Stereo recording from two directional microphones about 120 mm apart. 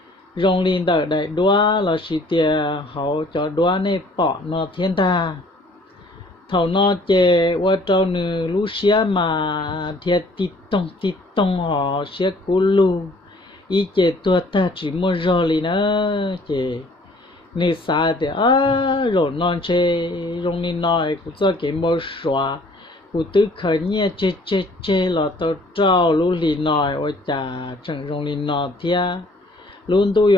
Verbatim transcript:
rong linh đợi đại đua là chỉ tia hậu cho đua này bỏ nó thiên ta thầu nó chè qua trâu nữ lú xía mà thiệt tít tông tít tông họ xía cú lu ý chè tua ta chỉ muốn rồi lì nữa chè nữ xa thì á rồi non chè rong linh nói cũng cho cái mơ xóa cụ tư khởi nhẹ chê chê chê là tao trao lú lì nói ôi chà chẳng rong lì nọ thia luôn tôi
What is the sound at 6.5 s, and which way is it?
Speech, 45° left (ahead or behind).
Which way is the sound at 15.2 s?
40° left (ahead or behind).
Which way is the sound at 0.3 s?
45° left (ahead or behind).